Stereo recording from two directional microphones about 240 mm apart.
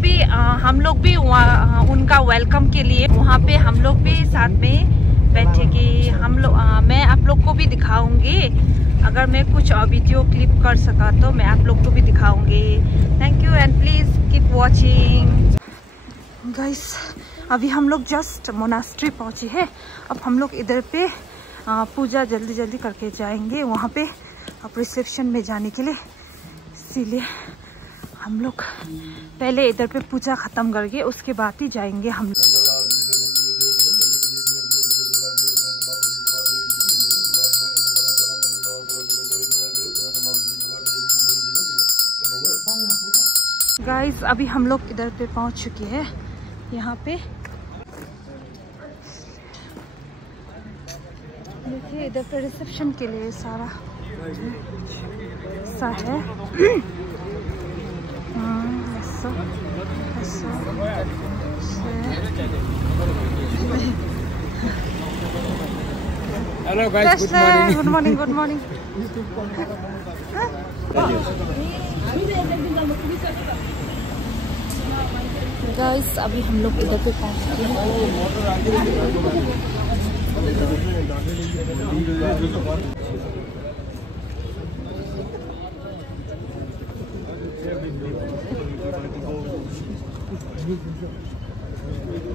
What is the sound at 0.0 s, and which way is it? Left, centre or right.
Speech, centre.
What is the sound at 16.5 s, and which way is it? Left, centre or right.
A woman's voice, centre.